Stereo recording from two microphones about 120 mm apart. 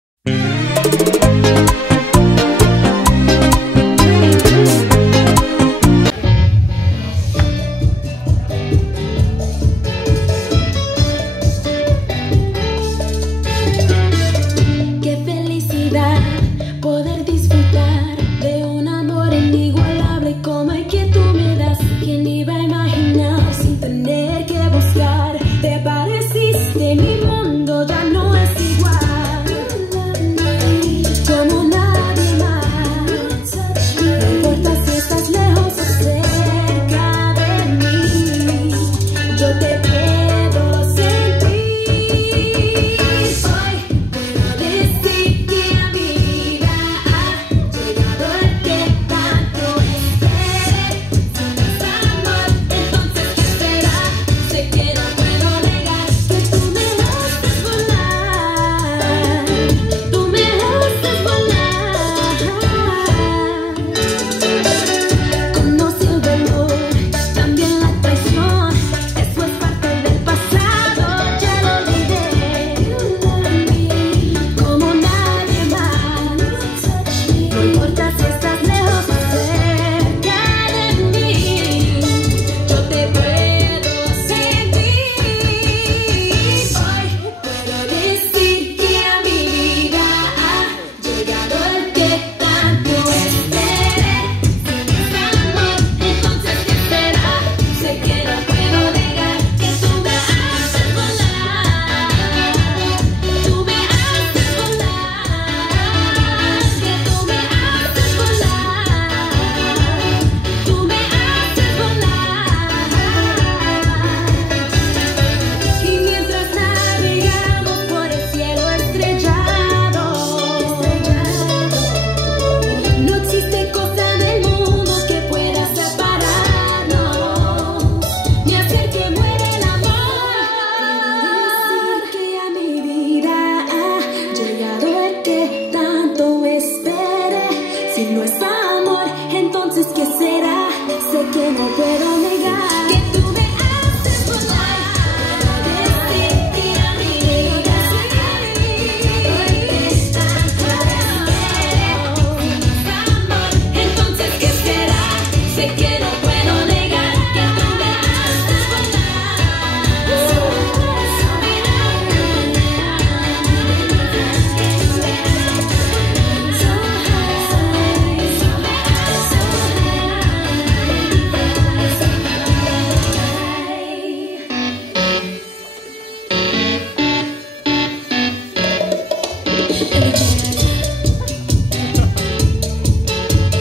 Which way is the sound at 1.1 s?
Centre (ahead or behind).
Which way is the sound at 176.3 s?
45° right (ahead or behind).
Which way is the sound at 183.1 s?
45° right (ahead or behind).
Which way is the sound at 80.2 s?
5° left (ahead or behind).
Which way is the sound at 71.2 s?
10° left (ahead or behind).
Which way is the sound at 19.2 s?
Centre (ahead or behind).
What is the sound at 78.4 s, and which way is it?
Music, 10° left (ahead or behind).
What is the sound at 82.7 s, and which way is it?
Music, 20° right (ahead or behind).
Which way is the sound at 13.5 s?
10° left (ahead or behind).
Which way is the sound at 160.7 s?
15° right (ahead or behind).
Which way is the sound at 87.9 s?
25° right (ahead or behind).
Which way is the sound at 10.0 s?
25° left (ahead or behind).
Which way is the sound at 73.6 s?
15° left (ahead or behind).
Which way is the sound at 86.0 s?
25° right (ahead or behind).